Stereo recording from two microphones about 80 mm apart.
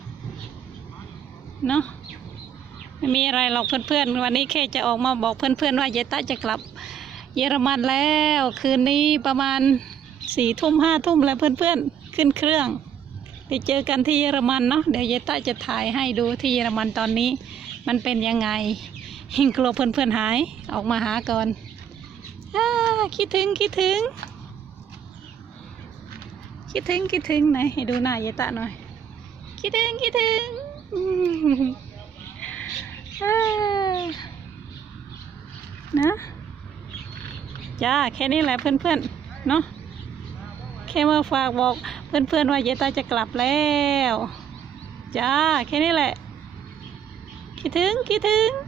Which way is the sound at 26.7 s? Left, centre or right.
Centre.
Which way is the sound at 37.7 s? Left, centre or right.
Centre.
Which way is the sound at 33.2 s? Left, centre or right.
Left.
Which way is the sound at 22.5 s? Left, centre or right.
Centre.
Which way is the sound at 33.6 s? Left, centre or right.
Left.